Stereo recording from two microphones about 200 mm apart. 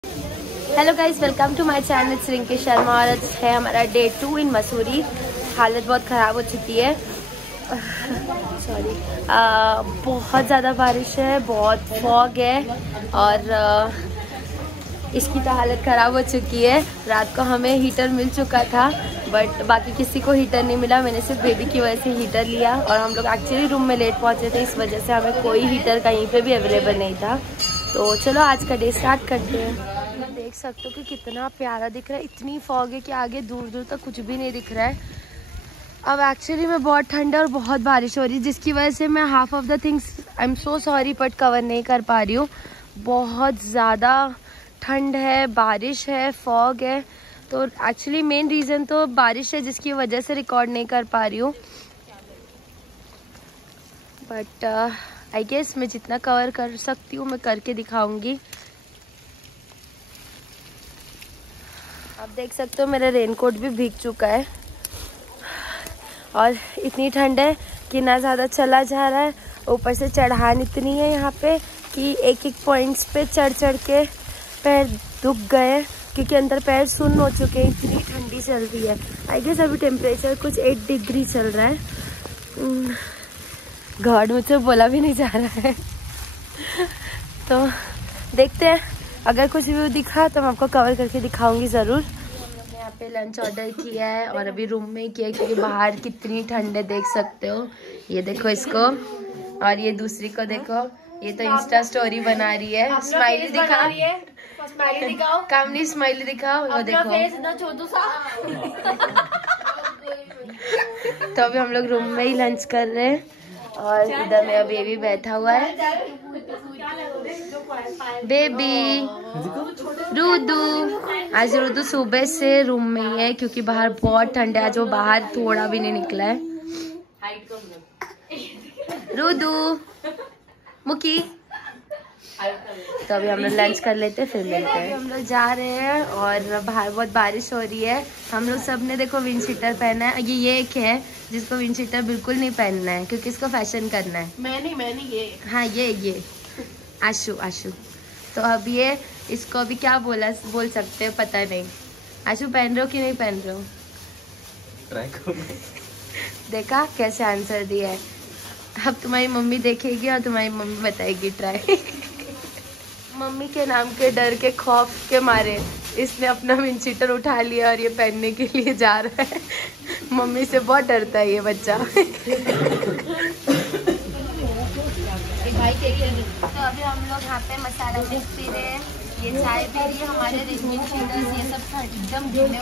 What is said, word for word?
Hello guys, welcome to my channel. It's Rinki Sharma और है हमारा डे टू इन मसूरी। हालत बहुत ख़राब हो चुकी है, सॉरी। बहुत ज़्यादा बारिश है, बहुत फॉग है और आ, इसकी तो हालत ख़राब हो चुकी है। रात को हमें हीटर मिल चुका था बट बाकी किसी को हीटर नहीं मिला। मैंने सिर्फ बेबी की वजह से हीटर लिया और हम लोग एक्चुअली रूम में लेट पहुँचे थे, इस वजह से हमें कोई हीटर कहीं पे भी अवेलेबल नहीं था। तो चलो आज का डे स्टार्ट करते हैं। देख सकते हो कि कितना प्यारा दिख रहा है। इतनी फॉग है कि आगे दूर दूर तक कुछ भी नहीं दिख रहा है। अब एक्चुअली में बहुत ठंड है और बहुत बारिश हो रही है, जिसकी वजह से मैं half of the things I am so sorry but cover नहीं कर पा रही हूँ। बहुत ज़्यादा ठंड है, बारिश है, फॉग है। तो एक्चुअली मेन रीज़न तो बारिश है, जिसकी वजह से रिकॉर्ड नहीं कर पा रही हूँ। बट आई गेस मैं जितना कवर कर सकती हूँ मैं करके दिखाऊंगी। आप देख सकते हो मेरा रेनकोट भी भीग चुका है और इतनी ठंड है कि ना ज़्यादा चला जा रहा है, ऊपर से चढ़ान इतनी है यहाँ पे कि एक एक पॉइंट्स पे चढ़ चढ़ के पैर दुख गए, क्योंकि अंदर पैर सुन्न हो चुके हैं। इतनी ठंडी चल रही है। आई गेस अभी टेम्परेचर कुछ एट डिग्री चल रहा है। गॉड, मुझसे बोला भी नहीं जा रहा है। तो देखते हैं, अगर कुछ व्यू दिखा तो मैं आपको कवर करके दिखाऊंगी ज़रूर। मैंने यहाँ पे लंच ऑर्डर किया है और अभी रूम में ही किया है, क्योंकि बाहर कितनी ठंड है देख सकते हो। ये देखो इसको और ये दूसरी को देखो, ये तो इंस्टा स्टोरी बना रही है। स्माइली दिखा रही है, स्माइली दिखाओ, कामनी स्माइली दिखाओ, वो देखो। तो अभी हम लोग रूम में ही लंच कर रहे हैं और इधर मेरा बेबी बैठा हुआ है। बेबी रुदू, आज रुदू सुबह से रूम में ही है क्योंकि बाहर बहुत ठंड है। आज वो बाहर थोड़ा भी नहीं निकला है। रुदू मुकी। तो अभी हम लोग लंच कर लेते हैं, फिर मिलते हैं। हम लोग जा रहे हैं और बाहर बहुत बारिश हो रही है। हम लोग सब ने देखो विंड शीटर पहना है। ये ये एक है जिसको विंड शीटर बिल्कुल नहीं पहनना है, क्योंकि इसको फैशन करना है। मैंने मैंने ये हाँ ये ये आशु आशु तो अब ये इसको अभी क्या बोला बोल सकते हैं पता नहीं। आशु पहन रहे हो कि नहीं पहन रहे हो? ट्राई करो। देखा कैसे आंसर दिया है। अब तुम्हारी मम्मी देखेगी और तुम्हारी मम्मी बताएगी ट्राई। मम्मी के नाम के डर के खौफ के मारे इसने अपना विंड शीटर उठा लिया और ये पहनने के लिए जा रहा है। मम्मी से बहुत डरता है ये बच्चा। तो अभी हम लोग यहाँ पे मसाला पी रहे हैं, ये चाय पी रही है। हमारे विंड शीटर्स ये सब एकदम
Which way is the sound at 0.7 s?
5° right (ahead or behind).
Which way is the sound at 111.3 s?
15° left (ahead or behind).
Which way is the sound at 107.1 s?
30° left (ahead or behind).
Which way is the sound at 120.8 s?
Centre (ahead or behind).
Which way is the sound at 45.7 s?
15° left (ahead or behind).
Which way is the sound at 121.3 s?
15° left (ahead or behind).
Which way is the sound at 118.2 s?
20° left (ahead or behind).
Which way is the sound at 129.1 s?
15° left (ahead or behind).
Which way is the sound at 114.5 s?
20° left (ahead or behind).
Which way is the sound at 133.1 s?
15° left (ahead or behind).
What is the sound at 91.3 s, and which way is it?
Speech, 10° right (ahead or behind).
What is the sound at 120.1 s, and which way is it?
Music, 20° left (ahead or behind).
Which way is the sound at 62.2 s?
5° right (ahead or behind).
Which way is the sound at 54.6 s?
20° left (ahead or behind).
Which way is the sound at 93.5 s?
15° left (ahead or behind).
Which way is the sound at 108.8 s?
25° left (ahead or behind).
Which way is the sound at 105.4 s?
15° left (ahead or behind).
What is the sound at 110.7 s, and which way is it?
Speech, 50° left (ahead or behind).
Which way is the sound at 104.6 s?
30° left (ahead or behind).